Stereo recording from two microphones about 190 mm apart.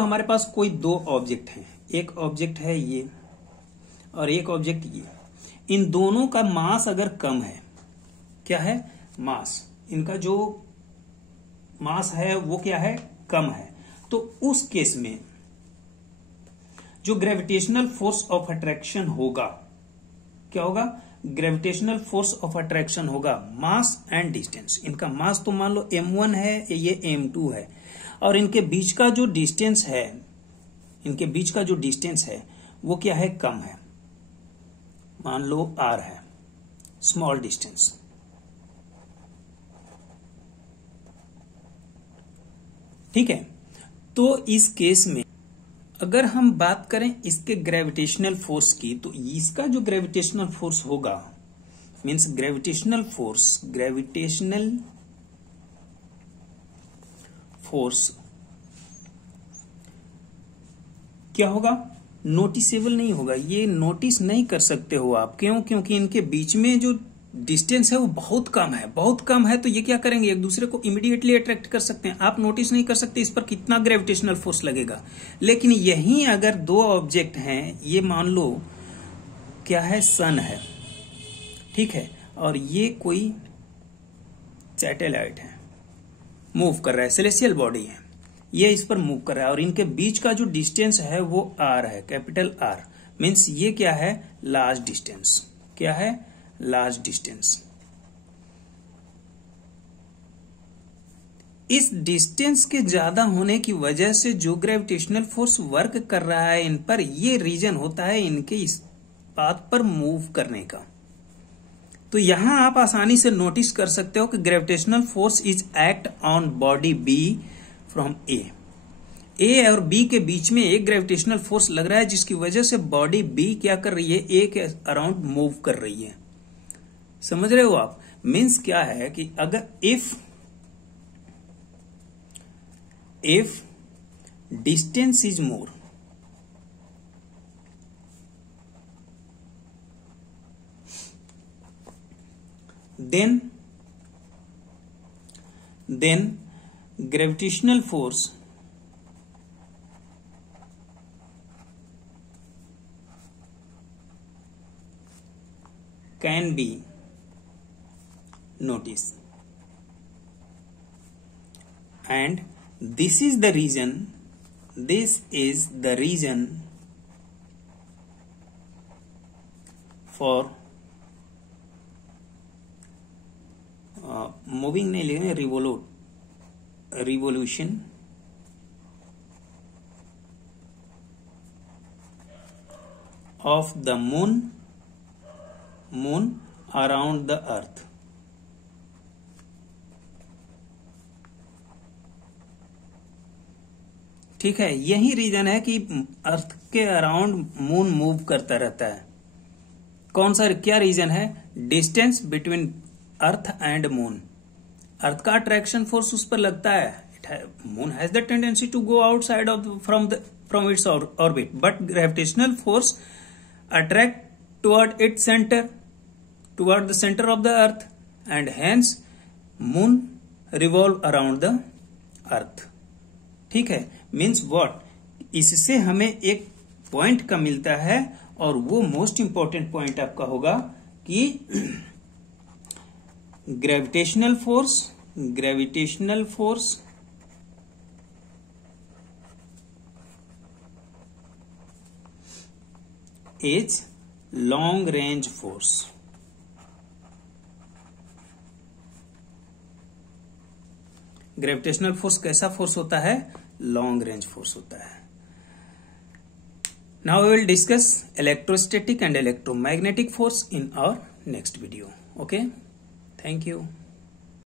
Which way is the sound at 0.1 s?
30° left (ahead or behind).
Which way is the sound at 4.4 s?
30° left (ahead or behind).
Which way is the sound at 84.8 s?
45° left (ahead or behind).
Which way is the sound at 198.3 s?
50° left (ahead or behind).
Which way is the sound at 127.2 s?
55° left (ahead or behind).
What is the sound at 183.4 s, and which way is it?
A man's voice, 40° left (ahead or behind).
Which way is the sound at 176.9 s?
40° left (ahead or behind).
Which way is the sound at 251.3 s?
50° left (ahead or behind).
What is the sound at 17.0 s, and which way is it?
Speech, 35° left (ahead or behind).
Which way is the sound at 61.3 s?
35° left (ahead or behind).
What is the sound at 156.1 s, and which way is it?
A man's voice, 35° left (ahead or behind).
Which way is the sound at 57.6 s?
40° left (ahead or behind).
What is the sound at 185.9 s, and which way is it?
A man's voice, 35° left (ahead or behind).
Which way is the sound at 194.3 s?
50° left (ahead or behind).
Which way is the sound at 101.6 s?
50° left (ahead or behind).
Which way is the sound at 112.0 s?
55° left (ahead or behind).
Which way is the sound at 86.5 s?
55° left (ahead or behind).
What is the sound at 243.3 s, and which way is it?
Speech, 35° left (ahead or behind).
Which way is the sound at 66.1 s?
55° left (ahead or behind).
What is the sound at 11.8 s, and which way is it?
Speech, 35° left (ahead or behind).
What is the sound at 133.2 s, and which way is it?
Speech, 45° left (ahead or behind).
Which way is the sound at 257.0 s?
55° left (ahead or behind).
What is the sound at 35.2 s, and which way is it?
Speech, 35° left (ahead or behind).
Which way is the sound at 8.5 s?
50° left (ahead or behind).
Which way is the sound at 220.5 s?
60° left (ahead or behind).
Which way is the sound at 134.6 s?
45° left (ahead or behind).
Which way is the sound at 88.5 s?
45° left (ahead or behind).